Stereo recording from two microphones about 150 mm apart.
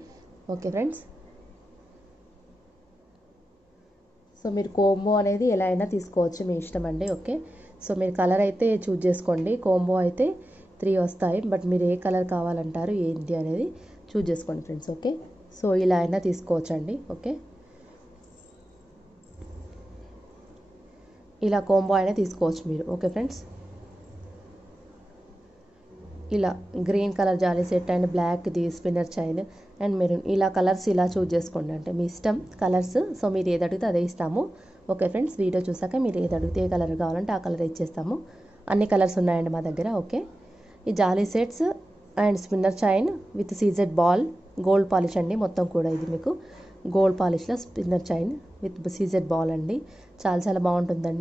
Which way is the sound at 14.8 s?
30° left (ahead or behind).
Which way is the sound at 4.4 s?
25° left (ahead or behind).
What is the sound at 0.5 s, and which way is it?
A woman's voice, 20° right (ahead or behind).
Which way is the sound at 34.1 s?
5° right (ahead or behind).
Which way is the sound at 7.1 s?
10° right (ahead or behind).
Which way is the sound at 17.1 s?
5° right (ahead or behind).